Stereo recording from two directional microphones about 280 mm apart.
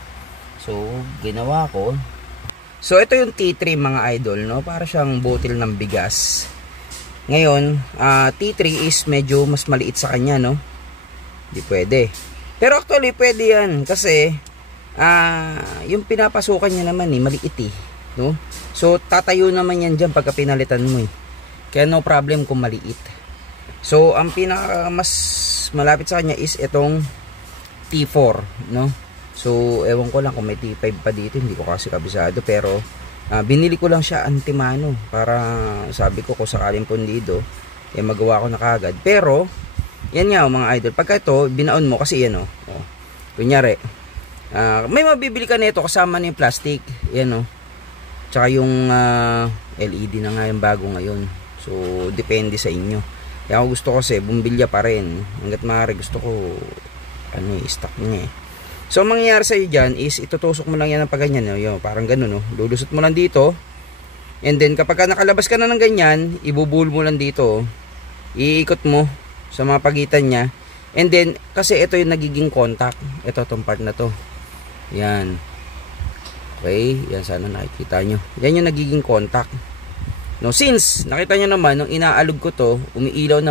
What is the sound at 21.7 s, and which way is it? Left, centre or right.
Speech, left.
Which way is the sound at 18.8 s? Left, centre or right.
Left.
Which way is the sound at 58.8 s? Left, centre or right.
Left.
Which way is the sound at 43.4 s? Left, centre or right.
Left.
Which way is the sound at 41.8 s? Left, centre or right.
Left.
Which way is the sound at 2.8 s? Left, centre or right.
Left.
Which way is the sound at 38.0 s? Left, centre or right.
Left.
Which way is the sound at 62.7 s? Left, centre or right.
Left.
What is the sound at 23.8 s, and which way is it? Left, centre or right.
Speech, left.